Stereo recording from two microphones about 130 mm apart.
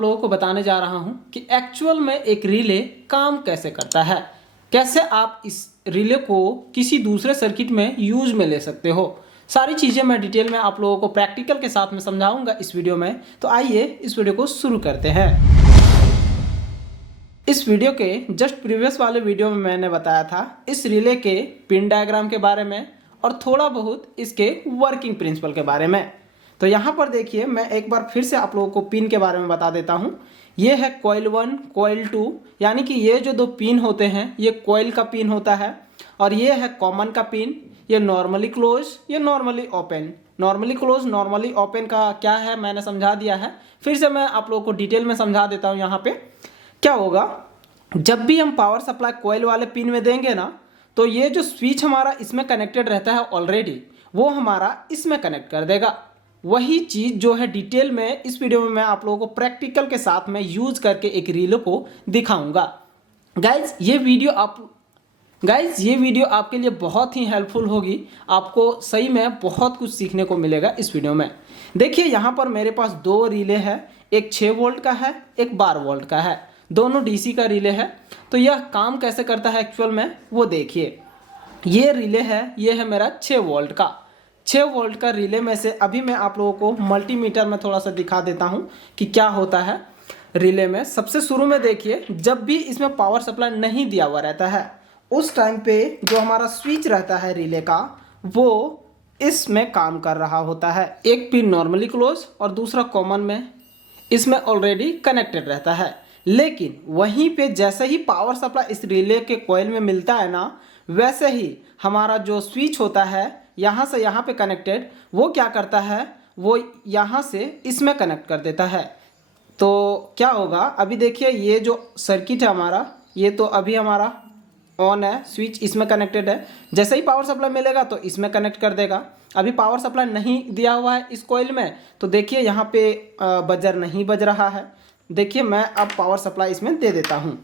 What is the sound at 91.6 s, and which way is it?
Speech, 40° right (ahead or behind).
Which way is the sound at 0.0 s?
45° right (ahead or behind).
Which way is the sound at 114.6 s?
45° right (ahead or behind).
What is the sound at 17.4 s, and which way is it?
Speech, 45° right (ahead or behind).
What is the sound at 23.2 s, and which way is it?
Speech, 45° right (ahead or behind).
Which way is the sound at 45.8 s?
45° right (ahead or behind).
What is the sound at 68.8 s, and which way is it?
Speech, 45° right (ahead or behind).